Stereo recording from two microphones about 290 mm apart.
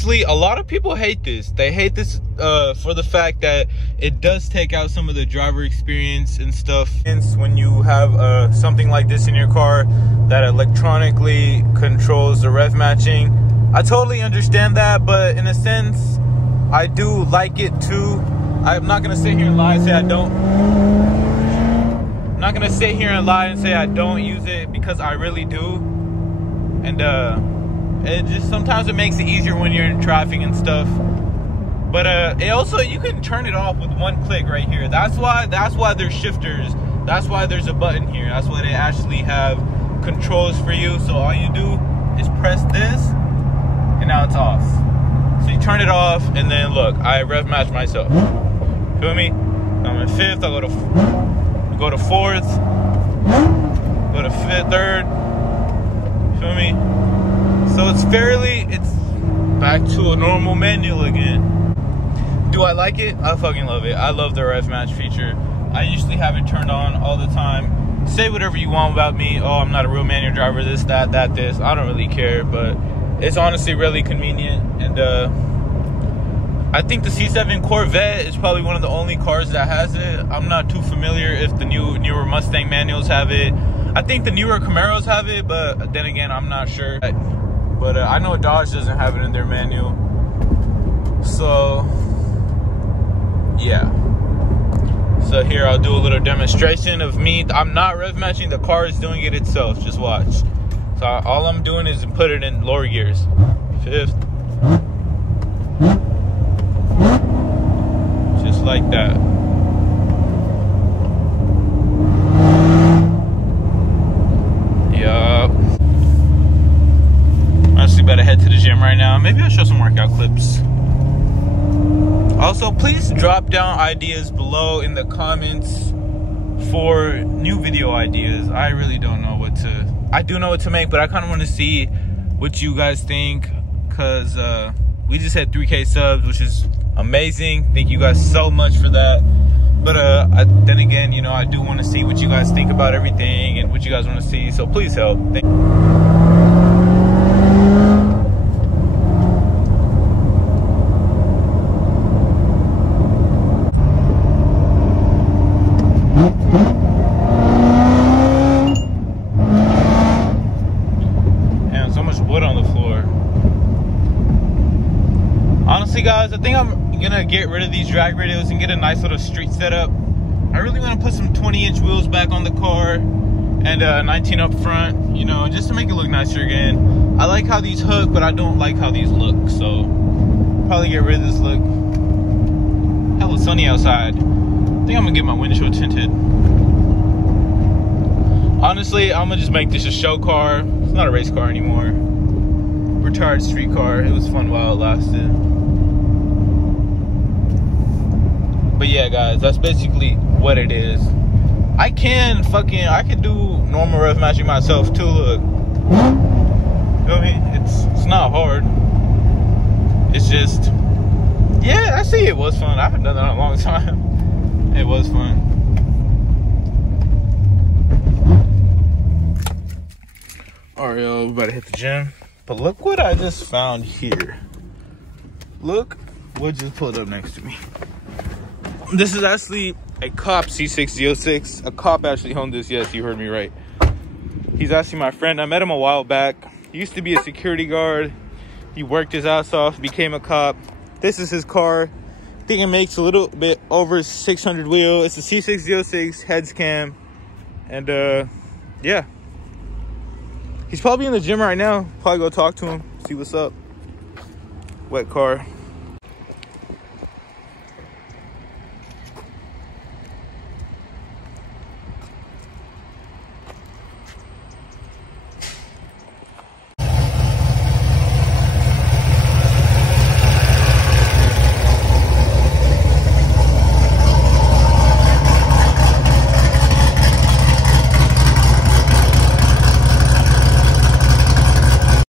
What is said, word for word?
honestly, a lot of people hate this. They hate this uh, for the fact that it does take out some of the driver experience and stuff. When you have uh, something like this in your car that electronically controls the rev matching, I totally understand that, but in a sense, I do like it too. I'm not gonna sit here and lie and say I don't. I'm not gonna sit here and lie and say I don't use it, because I really do. And uh, it just sometimes it makes it easier when you're in traffic and stuff. But uh, it also, you can turn it off with one click right here. That's why. That's why there's shifters. That's why there's a button here. That's why they actually have controls for you. So all you do is press this, and now it's off. So you turn it off, and then look, I rev match myself. Feel me? I'm in fifth. I go to go to fourth. Go to fifth, third. Feel me? So it's fairly, it's back to a normal menu again. Do I like it? I fucking love it. I love the rev match feature. I usually have it turned on all the time. Say whatever you want about me. Oh, I'm not a real manual driver. This, that, that, this. I don't really care, but it's honestly really convenient. And uh, I think the C seven Corvette is probably one of the only cars that has it. I'm not too familiar if the new newer Mustang manuals have it. I think the newer Camaros have it, but then again, I'm not sure. But uh, I know Dodge doesn't have it in their manual. So, yeah. So here, I'll do a little demonstration of me. I'm not rev matching, the car is doing it itself. Just watch. So all I'm doing is put it in lower gears. Fifth. Just like that. Yup. Honestly, better head to the gym right now. Maybe I'll show some workout clips. Also, please drop down ideas below in the comments for new video ideas. I really don't know what to... I do know what to make, but I kind of want to see what you guys think, because uh, we just had three K subs, which is amazing. Thank you guys so much for that. But uh, I, then again, you know, I do want to see what you guys think about everything and what you guys want to see, so please help. Thank you. Honestly, guys, I think I'm gonna get rid of these drag radios and get a nice little street setup. I really want to put some twenty inch wheels back on the car and uh, nineteen up front, you know, just to make it look nicer again. I like how these hook, but I don't like how these look, so probably get rid of this look. Hella sunny outside. I think I'm gonna get my windshield tinted. Honestly, I'm gonna just make this a show car. It's not a race car anymore. Retired street car. It was fun while it lasted. But yeah, guys, that's basically what it is. I can fucking, I can do normal rev matching myself too, look. You know what I mean? It's, it's not hard. It's just, yeah, I see it was fun. I haven't done that in a long time. It was fun. Alright, y'all, we about to hit the gym. But look what I just found here. Look what just pulled up next to me. This is actually a Cop C six oh six. A cop actually owned this. Yes, you heard me right. He's actually my friend. I met him a while back. He used to be a security guard. He worked his ass off, became a cop. This is his car. I think it makes a little bit over six hundred wheel. It's a C six oh six heads cam. And uh, yeah. He's probably in the gym right now. Probably go talk to him, see what's up. Wet car.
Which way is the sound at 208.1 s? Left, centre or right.
Centre.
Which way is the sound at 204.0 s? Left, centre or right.
Centre.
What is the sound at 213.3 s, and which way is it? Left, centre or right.
Speech, centre.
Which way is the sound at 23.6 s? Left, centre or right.
Centre.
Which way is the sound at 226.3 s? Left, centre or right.
Centre.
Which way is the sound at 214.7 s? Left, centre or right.
Centre.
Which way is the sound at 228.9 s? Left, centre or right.
Centre.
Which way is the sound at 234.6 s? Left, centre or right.
Centre.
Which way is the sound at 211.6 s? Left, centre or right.
Centre.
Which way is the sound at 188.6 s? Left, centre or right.
Centre.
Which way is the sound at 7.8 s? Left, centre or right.
Centre.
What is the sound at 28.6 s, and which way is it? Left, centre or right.
Speech, centre.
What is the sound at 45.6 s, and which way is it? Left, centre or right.
Speech, centre.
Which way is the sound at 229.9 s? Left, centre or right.
Centre.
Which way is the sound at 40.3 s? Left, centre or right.
Centre.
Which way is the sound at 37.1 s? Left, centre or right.
Centre.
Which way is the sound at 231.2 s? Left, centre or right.
Centre.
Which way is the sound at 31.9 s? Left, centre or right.
Centre.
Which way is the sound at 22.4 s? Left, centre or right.
Centre.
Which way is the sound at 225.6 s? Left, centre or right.
Centre.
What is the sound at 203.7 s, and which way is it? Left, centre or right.
Speech, centre.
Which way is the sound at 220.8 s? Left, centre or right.
Centre.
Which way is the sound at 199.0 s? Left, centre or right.
Centre.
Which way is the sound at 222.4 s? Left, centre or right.
Centre.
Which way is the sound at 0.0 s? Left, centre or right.
Centre.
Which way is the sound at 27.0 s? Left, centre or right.
Centre.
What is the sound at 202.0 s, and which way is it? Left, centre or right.
Speech, centre.